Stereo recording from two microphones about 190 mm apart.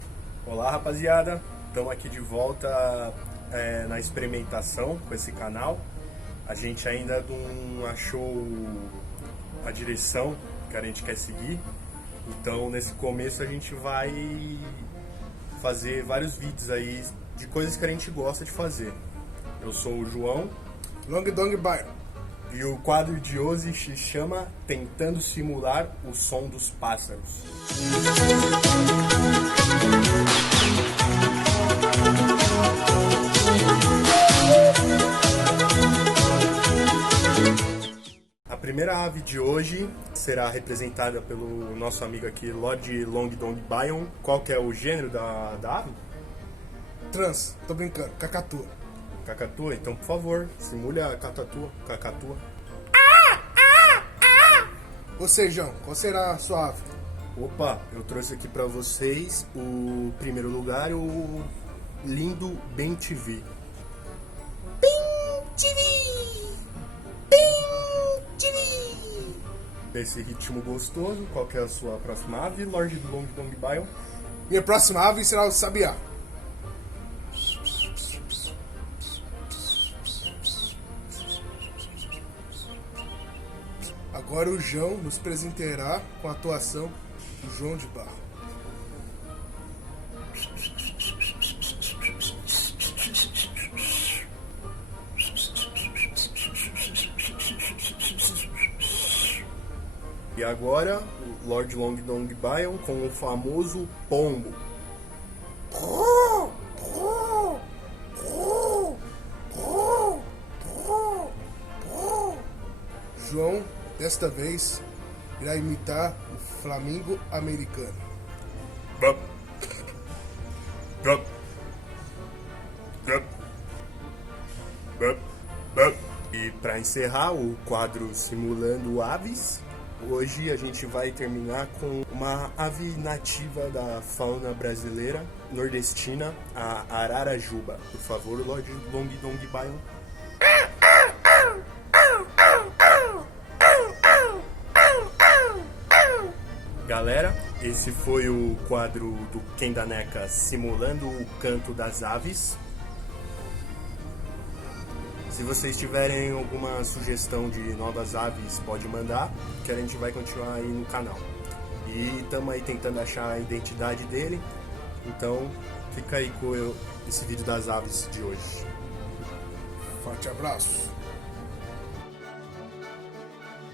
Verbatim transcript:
Olá rapaziada, estamos aqui de volta é, na experimentação com esse canal. A gente ainda não achou a direção que a gente quer seguir, então nesse começo a gente vai fazer vários vídeos aí de coisas que a gente gosta de fazer. Eu sou o João Long Dong Bar e o quadro de hoje se chama Tentando Simular o Som dos Pássaros. A primeira ave de hoje será representada pelo nosso amigo aqui, Lord Long Dong Bion. Qual que é o gênero da, da ave? Trans, tô brincando, cacatua. Cacatua, então por favor, simule a cacatua. cacatua. Ah, ah, ah. Ô Sejão, qual será a sua ave? Opa, eu trouxe aqui pra vocês o primeiro lugar, o lindo Ben T V. Ben T V! Ben T V! Esse ritmo gostoso, qual que é a sua próxima ave, Lord Long Dong Bion? Minha próxima ave será o sabiá. Agora o João nos presenteará com a atuação do João de Barro. E agora o Lord Long Dong Bion com o famoso pombo. João, desta vez, irá imitar o flamingo americano. Brup. Brup. Brup. Brup. Brup. E para encerrar o quadro Simulando Aves, hoje a gente vai terminar com uma ave nativa da fauna brasileira, nordestina, a ararajuba. Por favor, Lord Long Dong Bion. Galera, esse foi o quadro do Kendaneca simulando o canto das aves. Se vocês tiverem alguma sugestão de novas aves, pode mandar, que a gente vai continuar aí no canal. E estamos aí tentando achar a identidade dele, então fica aí com eu, esse vídeo das aves de hoje. Forte abraço!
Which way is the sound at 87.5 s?
15° right (ahead or behind).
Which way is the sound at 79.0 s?
15° right (ahead or behind).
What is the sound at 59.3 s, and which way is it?
Speech, centre (ahead or behind).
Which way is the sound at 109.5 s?
15° right (ahead or behind).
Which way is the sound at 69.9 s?
15° left (ahead or behind).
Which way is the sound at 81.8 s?
15° right (ahead or behind).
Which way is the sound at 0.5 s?
10° left (ahead or behind).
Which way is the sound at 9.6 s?
15° left (ahead or behind).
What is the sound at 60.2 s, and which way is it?
Speech, 15° left (ahead or behind).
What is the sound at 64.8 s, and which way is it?
Music, 15° left (ahead or behind).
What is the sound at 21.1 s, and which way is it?
A man's voice, 15° right (ahead or behind).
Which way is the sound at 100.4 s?
10° left (ahead or behind).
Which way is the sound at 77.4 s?
15° right (ahead or behind).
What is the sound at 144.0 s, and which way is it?
Music, 15° right (ahead or behind).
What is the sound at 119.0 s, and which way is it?
Speech, 15° left (ahead or behind).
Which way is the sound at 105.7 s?
15° right (ahead or behind).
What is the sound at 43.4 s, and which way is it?
Speech, 15° left (ahead or behind).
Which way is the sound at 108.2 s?
15° right (ahead or behind).